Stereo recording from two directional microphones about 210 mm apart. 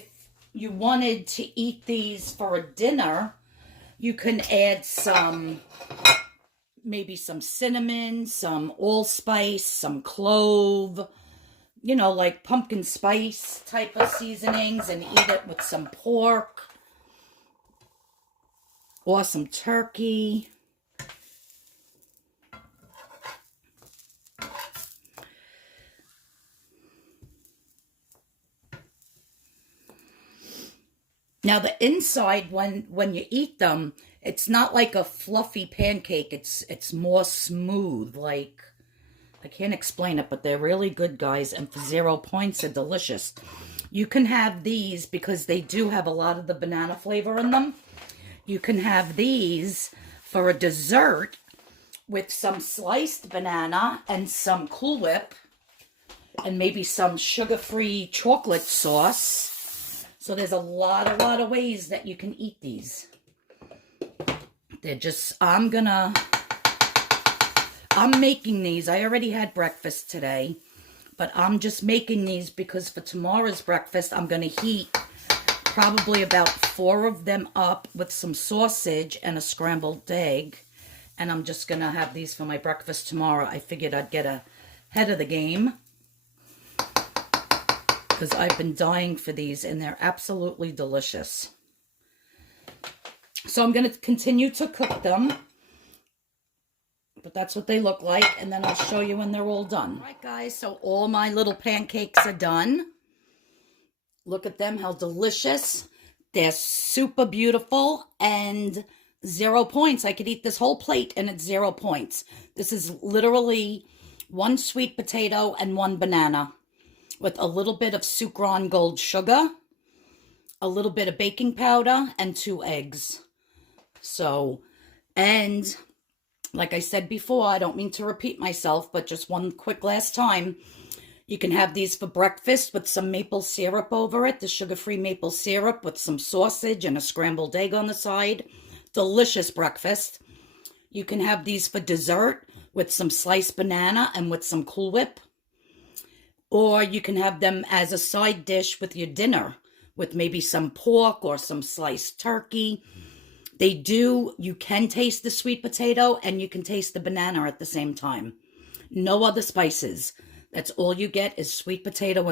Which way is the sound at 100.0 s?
40° left (ahead or behind).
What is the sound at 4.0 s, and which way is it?
Speech, 50° right (ahead or behind).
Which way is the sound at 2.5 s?
30° right (ahead or behind).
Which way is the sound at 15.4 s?
45° right (ahead or behind).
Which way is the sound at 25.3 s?
40° right (ahead or behind).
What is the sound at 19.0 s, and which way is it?
Speech, 40° right (ahead or behind).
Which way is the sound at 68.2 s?
45° right (ahead or behind).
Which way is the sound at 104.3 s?
20° left (ahead or behind).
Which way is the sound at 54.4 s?
50° left (ahead or behind).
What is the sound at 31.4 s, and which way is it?
Speech, 35° right (ahead or behind).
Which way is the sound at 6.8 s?
35° right (ahead or behind).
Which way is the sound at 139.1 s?
30° left (ahead or behind).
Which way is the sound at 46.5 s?
50° right (ahead or behind).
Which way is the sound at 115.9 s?
25° left (ahead or behind).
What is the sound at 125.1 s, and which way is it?
Speech, 45° left (ahead or behind).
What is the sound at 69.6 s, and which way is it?
Speech, 45° right (ahead or behind).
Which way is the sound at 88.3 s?
45° right (ahead or behind).